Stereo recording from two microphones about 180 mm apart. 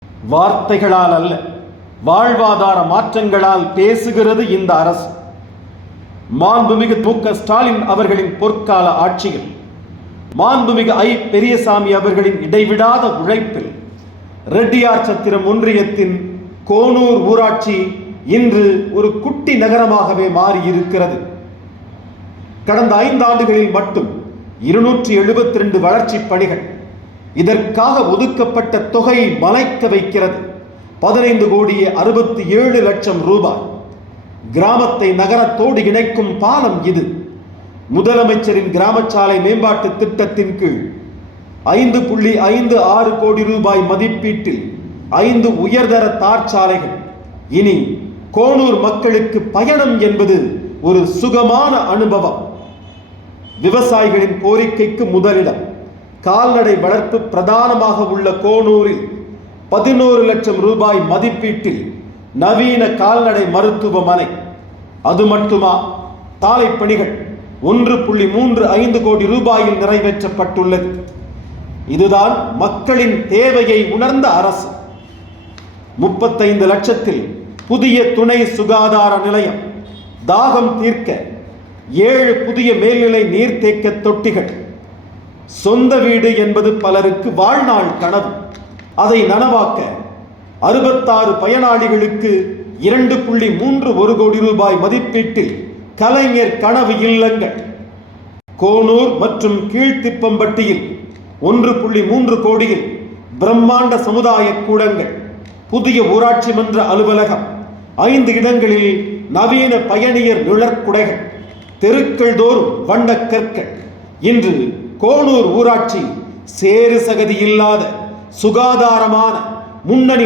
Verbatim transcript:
வார்த்தைகளால் அல்ல, வாழ்வாதார மாற்றங்களால் பேசுகிறது இந்த அரசு. மாண்புமிகு மு க ஸ்டாலின் அவர்களின் பொற்கால ஆட்சியில், மாண்புமிகு ஐ பெரியசாமி அவர்களின் இடைவிடாத உழைப்பில் ரெட்டியார் சத்திரம் ஒன்றியத்தின் கோனூர் ஊராட்சி இன்று ஒரு குட்டி நகரமாகவே மாறியிருக்கிறது. கடந்த ஐந்து ஆண்டுகளில் மட்டும் இருநூற்றி எழுபத்தி ரெண்டு வளர்ச்சி பணிகள், இதற்காக ஒதுக்கப்பட்ட தொகை மலைக்க வைக்கிறது. பதினைந்து கோடியே அறுபத்தி ஏழு லட்சம் ரூபாய். கிராமத்தை நகரத்தோடு இணைக்கும் பாலம் இது. முதலமைச்சரின் கிராமச்சாலை மேம்பாட்டு திட்டத்தின் கீழ் ஐந்து புள்ளி ஐந்து ஆறு கோடி ரூபாய் மதிப்பீட்டில் ஐந்து உயர்தர தார் சாலைகள். இனி கோனூர் மக்களுக்கு பயணம் என்பது ஒரு சுகமான அனுபவம். விவசாயிகளின் கோரிக்கைக்கு முதலிடம். கால்நடை வளர்ப்பு பிரதானமாக உள்ள கோனூரில் பதினோரு லட்சம் ரூபாய் மதிப்பீட்டில் நவீன கால்நடை மருத்துவமனை. அது மட்டுமா, சாலை பணிகள் ஒன்று புள்ளி மூன்று ஐந்து கோடி ரூபாயில் நிறைவேற்றப்பட்டுள்ளது. இதுதான் மக்களின் தேவையை உணர்ந்த அரசு. முப்பத்தைந்து லட்சத்தில் புதிய துணை சுகாதார நிலையம், தாகம் தீர்க்க ஏழு புதிய மேல்நிலை நீர்த்தேக்க தொட்டிகள். சொந்த வீடு என்பது பலருக்கு வாழ்நாள் கனவு. அதை நனவாக்க அறுபத்தாறு பயனாளிகளுக்கு இரண்டு புள்ளி மூன்று ஒரு கோடி ரூபாய் மதிப்பீட்டில் கலைஞர் கனவு இல்லங்கள். கோனூர் மற்றும் கீழ்த்திப்பம்பட்டியில் ஒன்று புள்ளி மூன்று கோடியில் பிரம்மாண்ட சமுதாய கூடங்கள், புதிய ஊராட்சி மன்ற அலுவலகம், ஐந்து இடங்களில் நவீன பயணியர் நிழற்குடைகள், தெருக்கள் தோறும் வண்ண கற்கள். இன்று கோனூர் ஊராட்சி சேறு சகதி இல்லாத சுகாதாரமான முன்னணி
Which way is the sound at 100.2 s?
35° left (ahead or behind).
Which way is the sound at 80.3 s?
35° left (ahead or behind).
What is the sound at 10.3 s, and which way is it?
A man's voice, 35° left (ahead or behind).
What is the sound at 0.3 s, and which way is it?
A man's voice, 30° left (ahead or behind).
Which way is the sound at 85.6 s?
35° left (ahead or behind).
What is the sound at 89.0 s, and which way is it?
A man's voice, 35° left (ahead or behind).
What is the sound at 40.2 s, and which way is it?
A man's voice, 40° left (ahead or behind).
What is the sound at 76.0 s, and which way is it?
A man's voice, 35° left (ahead or behind).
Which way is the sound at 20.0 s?
40° left (ahead or behind).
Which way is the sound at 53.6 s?
40° left (ahead or behind).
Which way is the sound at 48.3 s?
40° left (ahead or behind).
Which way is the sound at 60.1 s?
35° left (ahead or behind).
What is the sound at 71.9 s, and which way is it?
A man's voice, 35° left (ahead or behind).